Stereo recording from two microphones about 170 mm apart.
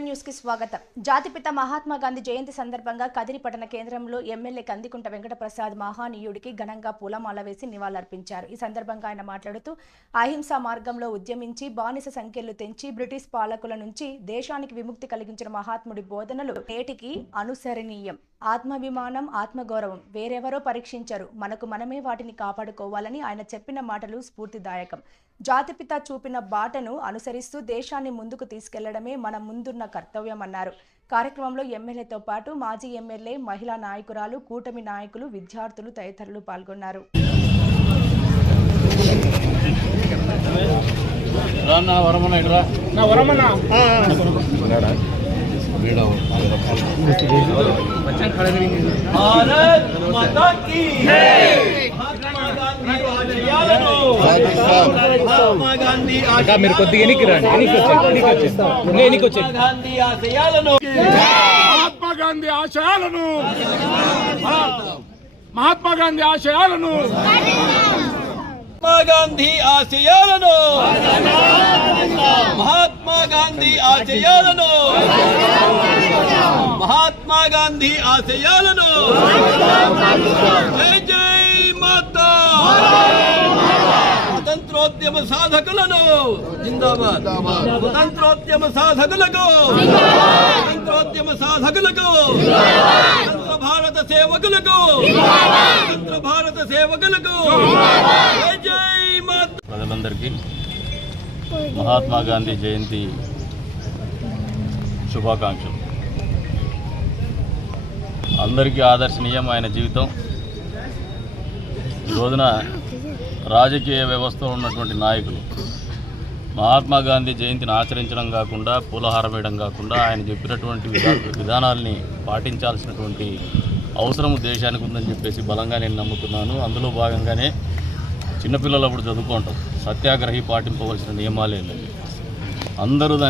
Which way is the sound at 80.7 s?
20° right (ahead or behind).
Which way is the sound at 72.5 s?
20° right (ahead or behind).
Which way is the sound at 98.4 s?
15° right (ahead or behind).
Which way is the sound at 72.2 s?
Centre (ahead or behind).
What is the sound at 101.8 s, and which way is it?
A man's voice, 10° right (ahead or behind).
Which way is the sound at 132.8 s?
5° right (ahead or behind).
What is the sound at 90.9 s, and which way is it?
A man's voice, 20° right (ahead or behind).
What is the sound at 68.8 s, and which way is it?
A man's voice, 20° right (ahead or behind).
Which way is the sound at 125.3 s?
5° right (ahead or behind).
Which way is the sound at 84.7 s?
20° right (ahead or behind).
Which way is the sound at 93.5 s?
15° right (ahead or behind).